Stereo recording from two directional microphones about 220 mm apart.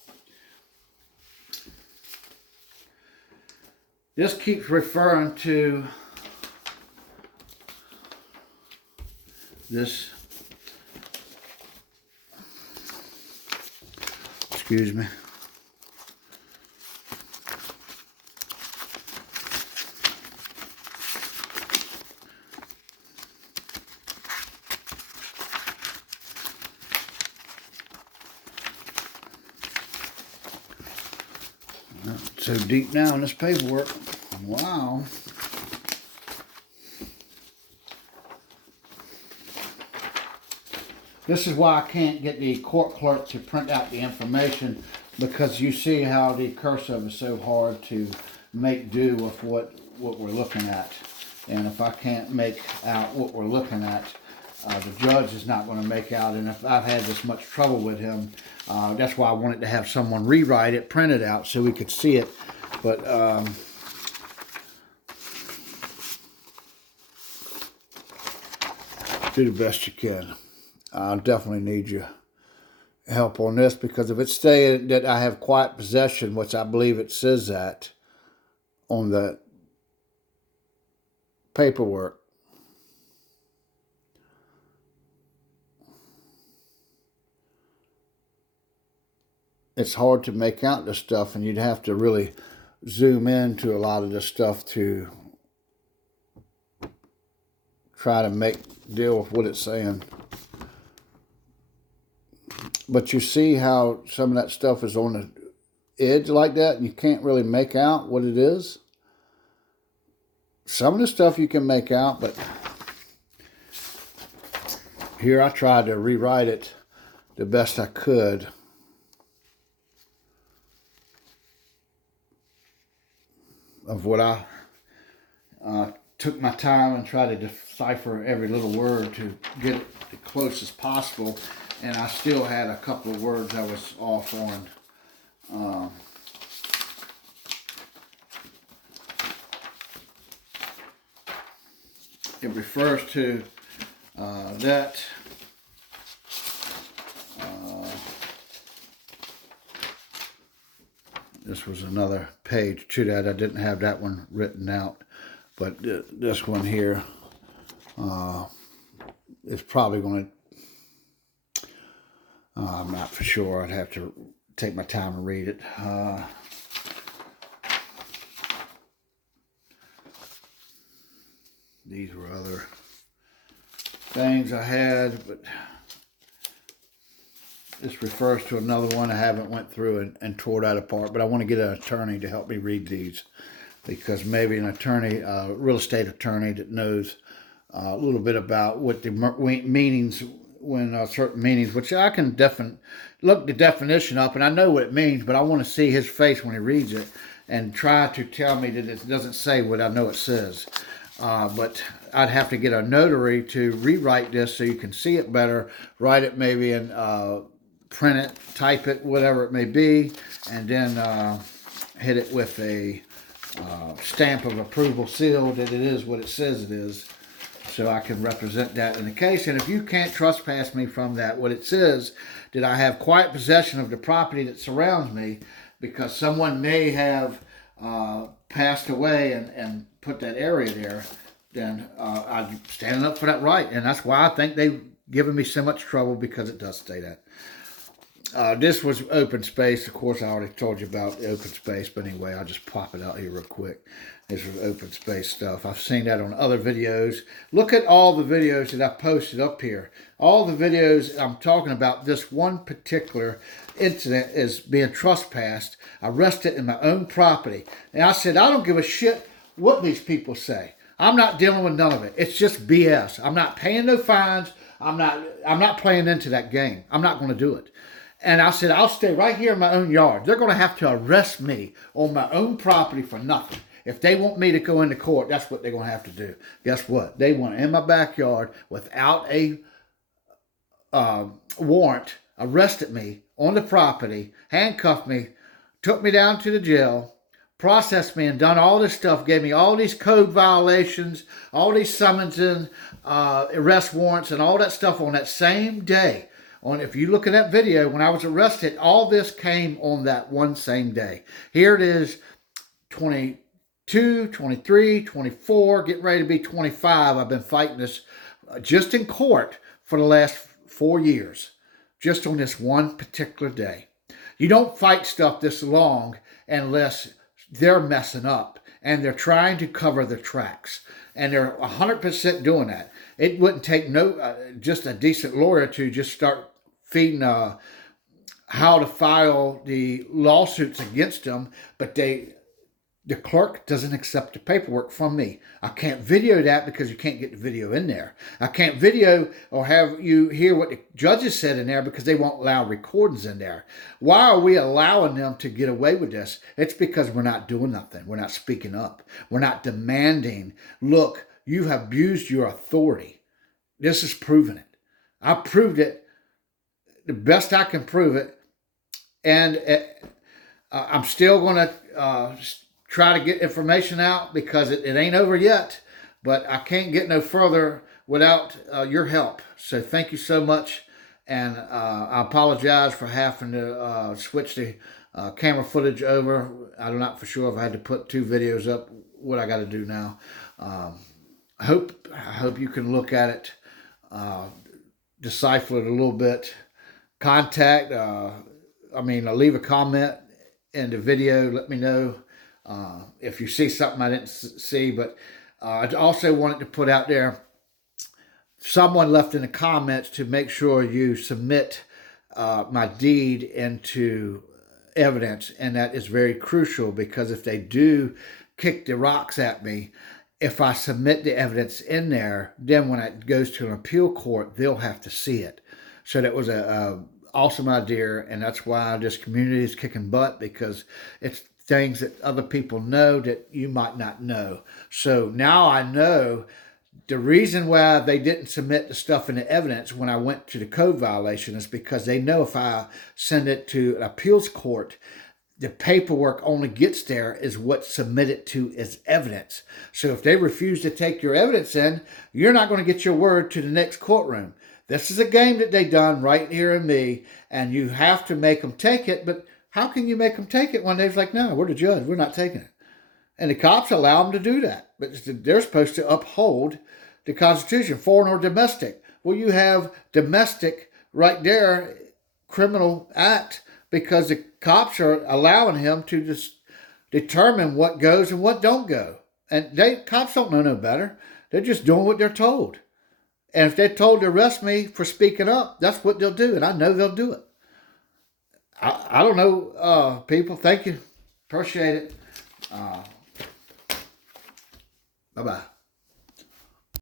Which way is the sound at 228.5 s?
45° left (ahead or behind).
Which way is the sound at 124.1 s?
40° left (ahead or behind).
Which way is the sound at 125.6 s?
55° left (ahead or behind).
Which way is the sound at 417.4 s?
50° left (ahead or behind).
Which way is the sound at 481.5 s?
55° left (ahead or behind).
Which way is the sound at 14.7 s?
50° left (ahead or behind).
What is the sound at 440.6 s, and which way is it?
Speech, 40° left (ahead or behind).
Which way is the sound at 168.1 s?
30° left (ahead or behind).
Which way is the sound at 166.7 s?
25° left (ahead or behind).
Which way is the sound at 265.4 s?
40° left (ahead or behind).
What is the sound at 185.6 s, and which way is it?
Speech, 45° left (ahead or behind).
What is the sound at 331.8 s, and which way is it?
Speech, 35° left (ahead or behind).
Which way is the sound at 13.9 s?
55° left (ahead or behind).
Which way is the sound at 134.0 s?
50° left (ahead or behind).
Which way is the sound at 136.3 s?
20° left (ahead or behind).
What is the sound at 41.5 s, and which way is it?
Speech, 50° left (ahead or behind).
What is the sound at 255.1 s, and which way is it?
Speech, 50° left (ahead or behind).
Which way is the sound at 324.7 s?
50° left (ahead or behind).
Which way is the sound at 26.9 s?
20° left (ahead or behind).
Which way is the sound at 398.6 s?
45° left (ahead or behind).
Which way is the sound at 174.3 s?
55° left (ahead or behind).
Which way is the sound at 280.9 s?
45° left (ahead or behind).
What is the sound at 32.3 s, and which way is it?
Speech, 50° left (ahead or behind).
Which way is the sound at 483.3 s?
40° left (ahead or behind).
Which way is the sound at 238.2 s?
50° left (ahead or behind).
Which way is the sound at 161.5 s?
30° left (ahead or behind).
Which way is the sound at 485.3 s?
55° left (ahead or behind).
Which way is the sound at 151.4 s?
55° left (ahead or behind).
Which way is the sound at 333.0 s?
45° left (ahead or behind).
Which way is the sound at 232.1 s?
50° left (ahead or behind).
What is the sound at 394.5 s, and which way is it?
Speech, 50° left (ahead or behind).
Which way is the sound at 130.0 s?
45° left (ahead or behind).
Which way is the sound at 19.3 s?
10° left (ahead or behind).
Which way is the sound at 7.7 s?
30° left (ahead or behind).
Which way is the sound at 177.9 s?
55° left (ahead or behind).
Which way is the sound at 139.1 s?
35° left (ahead or behind).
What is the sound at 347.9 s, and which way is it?
Speech, 45° left (ahead or behind).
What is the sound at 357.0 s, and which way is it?
Speech, 45° left (ahead or behind).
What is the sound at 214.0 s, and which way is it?
Speech, 55° left (ahead or behind).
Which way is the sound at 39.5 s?
30° left (ahead or behind).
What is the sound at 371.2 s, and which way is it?
Speech, 50° left (ahead or behind).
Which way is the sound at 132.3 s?
55° left (ahead or behind).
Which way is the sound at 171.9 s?
55° left (ahead or behind).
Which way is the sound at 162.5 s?
30° left (ahead or behind).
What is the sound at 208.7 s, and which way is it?
Speech, 55° left (ahead or behind).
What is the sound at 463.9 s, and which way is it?
Speech, 45° left (ahead or behind).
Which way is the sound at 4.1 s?
55° left (ahead or behind).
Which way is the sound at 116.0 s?
20° left (ahead or behind).